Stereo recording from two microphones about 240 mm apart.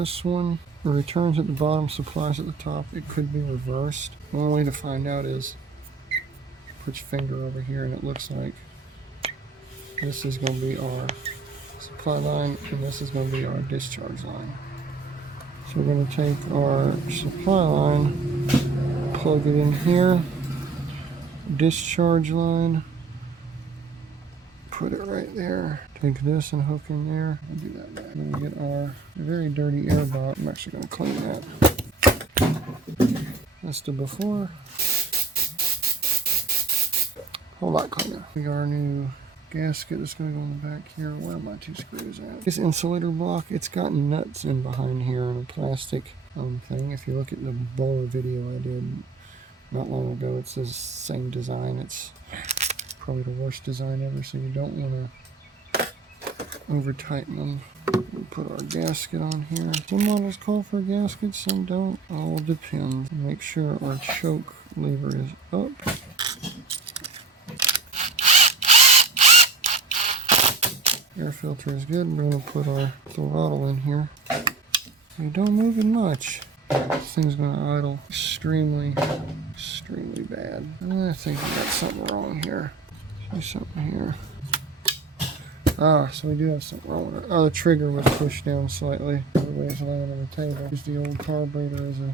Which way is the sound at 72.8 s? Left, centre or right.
Right.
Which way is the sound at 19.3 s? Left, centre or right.
Right.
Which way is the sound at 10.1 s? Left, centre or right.
Right.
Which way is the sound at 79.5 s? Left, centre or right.
Right.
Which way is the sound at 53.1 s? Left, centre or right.
Right.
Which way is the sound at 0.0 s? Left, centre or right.
Right.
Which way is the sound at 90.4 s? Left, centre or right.
Right.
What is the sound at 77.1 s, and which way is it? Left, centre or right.
Speech, right.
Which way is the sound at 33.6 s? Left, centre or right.
Right.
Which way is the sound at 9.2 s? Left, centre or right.
Right.